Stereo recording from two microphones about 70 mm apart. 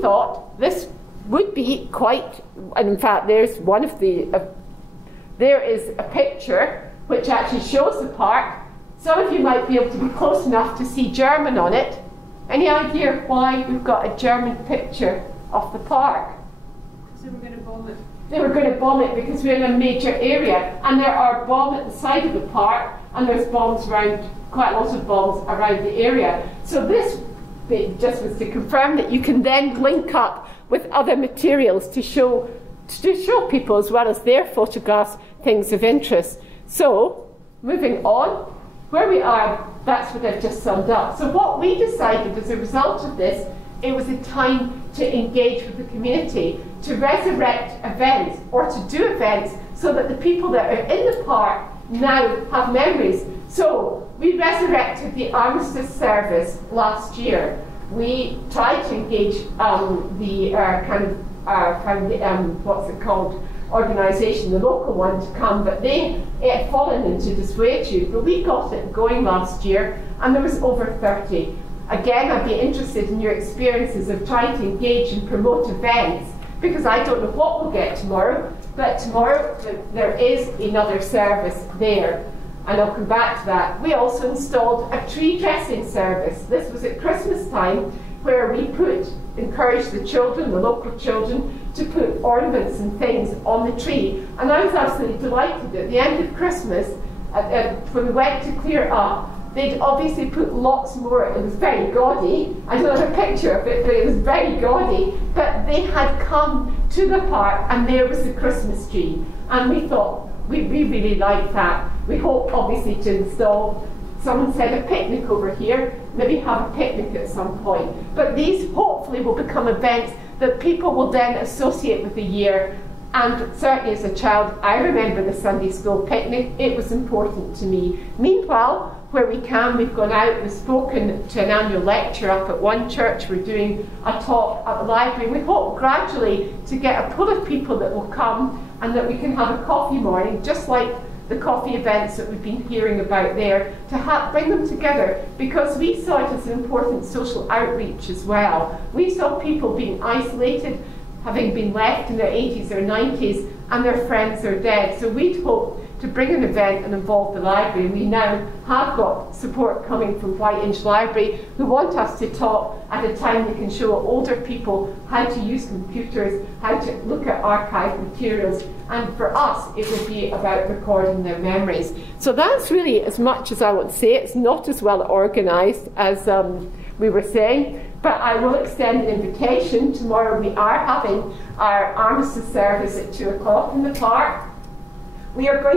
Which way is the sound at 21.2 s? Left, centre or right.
Centre.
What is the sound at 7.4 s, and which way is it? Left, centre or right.
A woman's voice, centre.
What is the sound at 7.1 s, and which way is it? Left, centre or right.
A woman's voice, left.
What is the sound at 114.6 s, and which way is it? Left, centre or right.
A woman's voice, centre.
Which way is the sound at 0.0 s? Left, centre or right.
Centre.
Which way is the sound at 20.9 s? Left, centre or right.
Centre.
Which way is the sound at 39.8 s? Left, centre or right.
Centre.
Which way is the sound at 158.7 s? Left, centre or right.
Centre.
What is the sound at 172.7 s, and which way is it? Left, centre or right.
A woman's voice, left.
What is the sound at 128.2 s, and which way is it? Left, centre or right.
A woman's voice, left.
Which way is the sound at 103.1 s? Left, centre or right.
Centre.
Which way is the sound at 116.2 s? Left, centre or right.
Centre.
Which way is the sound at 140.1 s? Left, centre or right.
Centre.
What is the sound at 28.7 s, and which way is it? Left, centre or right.
A woman's voice, left.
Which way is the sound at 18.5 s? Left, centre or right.
Centre.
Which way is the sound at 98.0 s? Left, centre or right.
Centre.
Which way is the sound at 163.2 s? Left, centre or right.
Centre.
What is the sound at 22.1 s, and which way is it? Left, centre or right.
A woman's voice, centre.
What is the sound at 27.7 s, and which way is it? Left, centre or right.
A woman's voice, centre.